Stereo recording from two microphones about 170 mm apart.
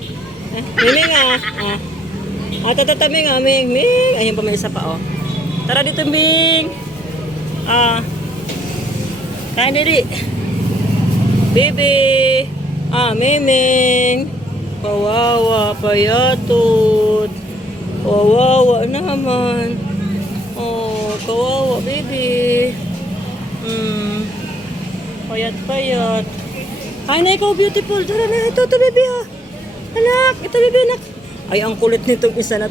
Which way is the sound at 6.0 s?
25° left (ahead or behind).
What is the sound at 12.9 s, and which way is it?
Speech, 35° left (ahead or behind).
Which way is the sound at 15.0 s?
25° left (ahead or behind).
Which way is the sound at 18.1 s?
35° left (ahead or behind).